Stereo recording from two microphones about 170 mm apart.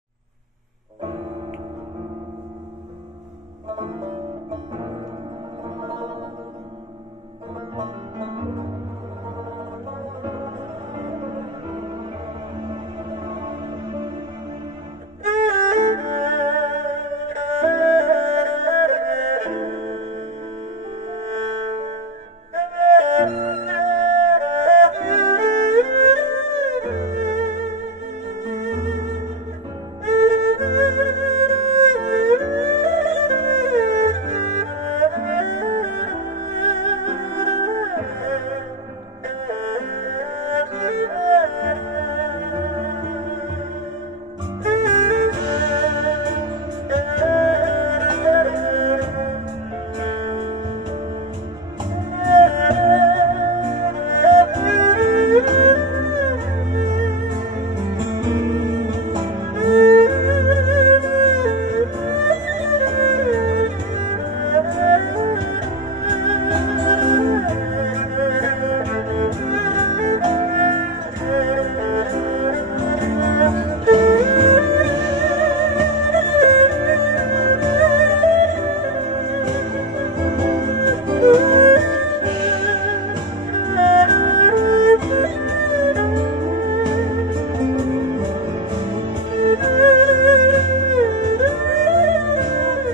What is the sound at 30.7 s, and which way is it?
Music, 40° right (ahead or behind).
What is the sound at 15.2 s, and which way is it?
Music, 45° right (ahead or behind).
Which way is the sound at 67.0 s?
25° right (ahead or behind).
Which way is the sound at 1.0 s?
30° right (ahead or behind).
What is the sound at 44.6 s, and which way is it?
Music, 45° right (ahead or behind).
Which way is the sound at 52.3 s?
50° right (ahead or behind).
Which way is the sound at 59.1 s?
40° right (ahead or behind).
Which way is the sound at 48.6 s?
40° right (ahead or behind).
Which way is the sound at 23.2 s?
45° right (ahead or behind).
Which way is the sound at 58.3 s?
20° right (ahead or behind).